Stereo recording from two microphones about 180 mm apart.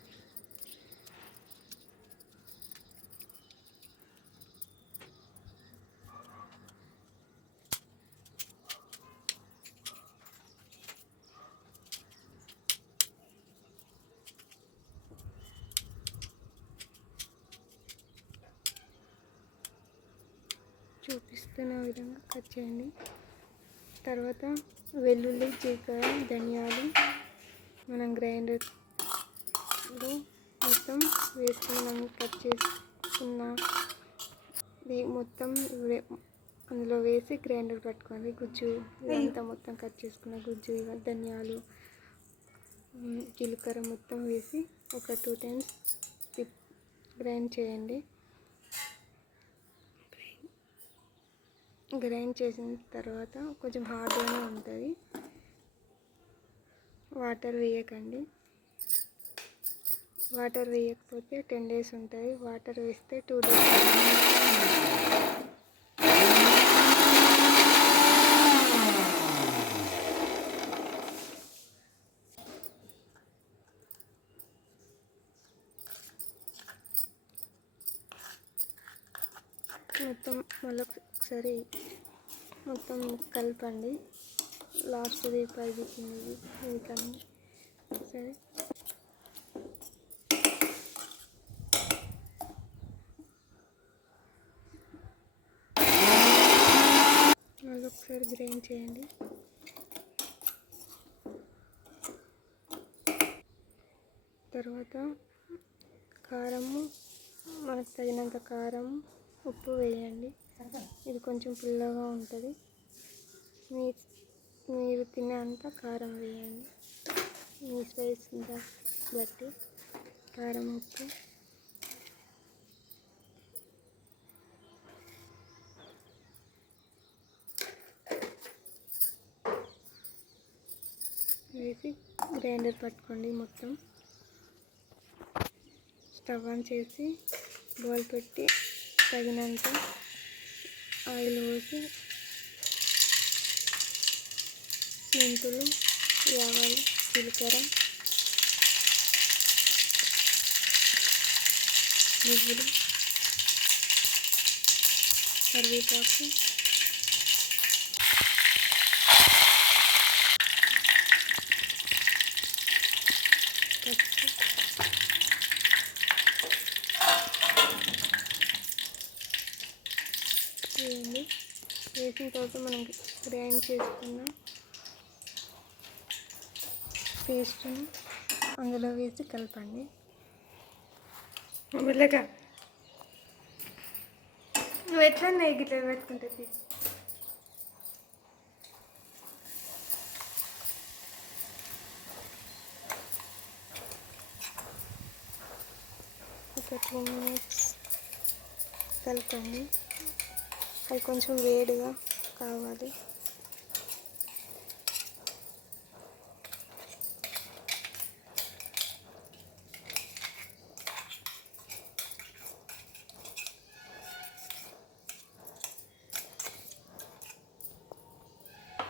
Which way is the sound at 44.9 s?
20° left (ahead or behind).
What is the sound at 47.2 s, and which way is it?
Speech, 10° left (ahead or behind).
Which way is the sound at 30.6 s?
Centre (ahead or behind).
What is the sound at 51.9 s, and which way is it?
Speech, 10° left (ahead or behind).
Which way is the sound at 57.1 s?
10° left (ahead or behind).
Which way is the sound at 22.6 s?
25° left (ahead or behind).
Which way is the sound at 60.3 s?
10° left (ahead or behind).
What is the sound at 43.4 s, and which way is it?
Speech, 10° left (ahead or behind).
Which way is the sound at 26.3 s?
20° left (ahead or behind).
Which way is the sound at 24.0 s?
20° left (ahead or behind).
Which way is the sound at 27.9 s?
15° left (ahead or behind).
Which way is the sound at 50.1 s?
15° left (ahead or behind).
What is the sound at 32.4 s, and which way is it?
Dishes, 5° left (ahead or behind).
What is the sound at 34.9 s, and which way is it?
Speech, 10° left (ahead or behind).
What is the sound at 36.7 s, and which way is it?
Speech, 10° left (ahead or behind).